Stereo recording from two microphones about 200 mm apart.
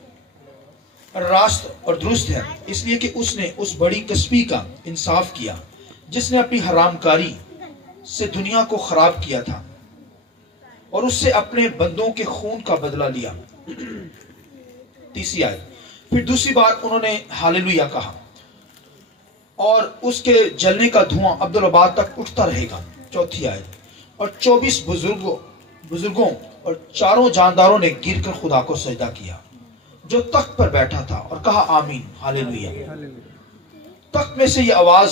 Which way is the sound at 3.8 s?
25° left (ahead or behind).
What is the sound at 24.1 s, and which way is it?
Speech, 30° left (ahead or behind).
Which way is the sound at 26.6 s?
30° left (ahead or behind).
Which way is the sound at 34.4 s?
25° left (ahead or behind).